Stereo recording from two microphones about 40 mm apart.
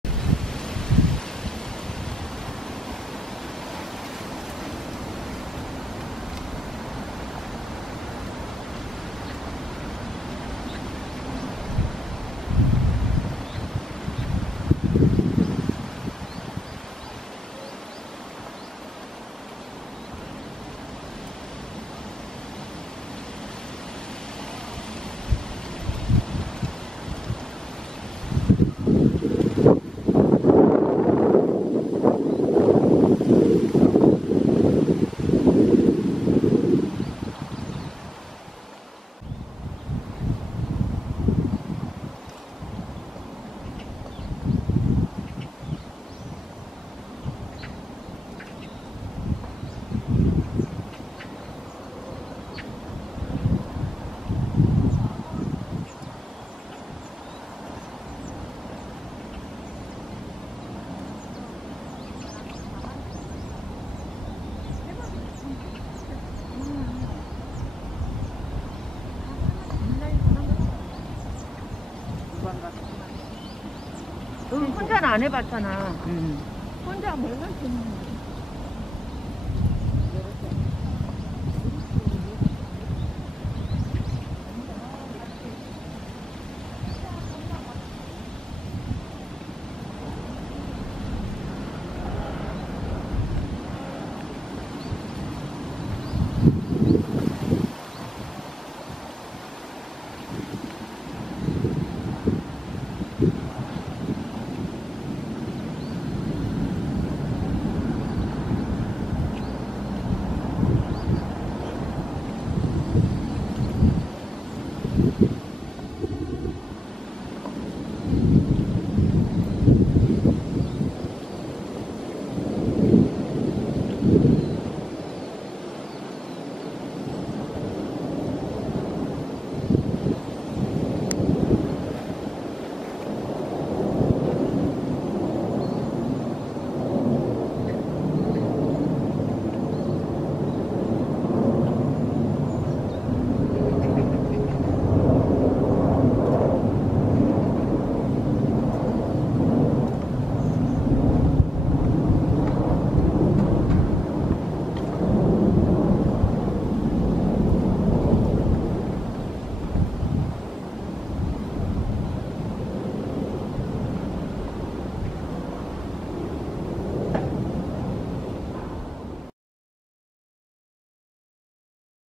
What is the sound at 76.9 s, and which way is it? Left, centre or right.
Speech, centre.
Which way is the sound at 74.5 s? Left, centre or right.
Centre.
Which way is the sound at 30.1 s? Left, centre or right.
Centre.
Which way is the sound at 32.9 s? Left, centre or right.
Centre.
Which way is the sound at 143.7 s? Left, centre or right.
Centre.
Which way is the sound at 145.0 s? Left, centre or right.
Centre.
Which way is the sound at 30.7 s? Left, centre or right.
Centre.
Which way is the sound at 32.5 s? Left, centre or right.
Centre.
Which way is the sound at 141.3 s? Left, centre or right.
Centre.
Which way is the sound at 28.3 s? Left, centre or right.
Centre.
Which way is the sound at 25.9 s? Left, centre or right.
Centre.